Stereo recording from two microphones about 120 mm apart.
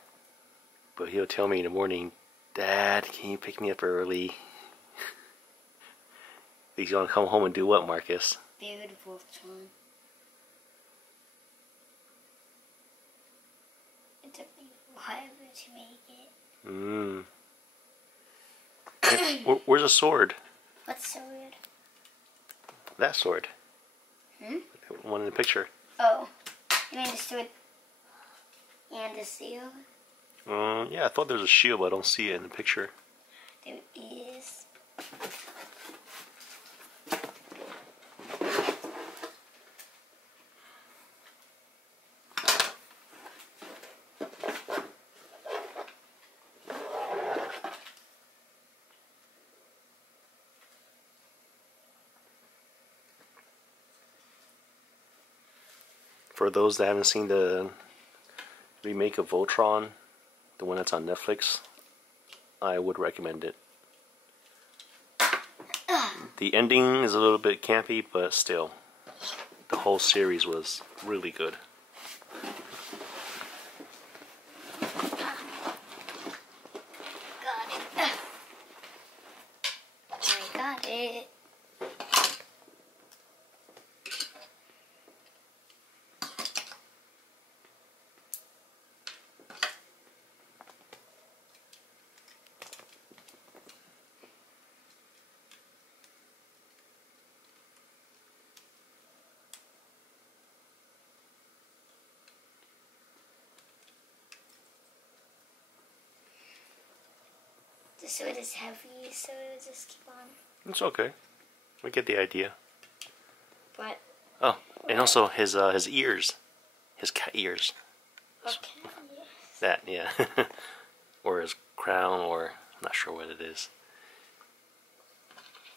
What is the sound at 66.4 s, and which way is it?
Speech, 15° right (ahead or behind).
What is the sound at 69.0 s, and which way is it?
Speech, 5° right (ahead or behind).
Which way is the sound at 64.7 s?
5° right (ahead or behind).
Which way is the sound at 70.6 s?
Centre (ahead or behind).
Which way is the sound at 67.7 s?
20° right (ahead or behind).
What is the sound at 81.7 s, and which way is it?
Dishes, centre (ahead or behind).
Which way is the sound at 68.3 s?
15° left (ahead or behind).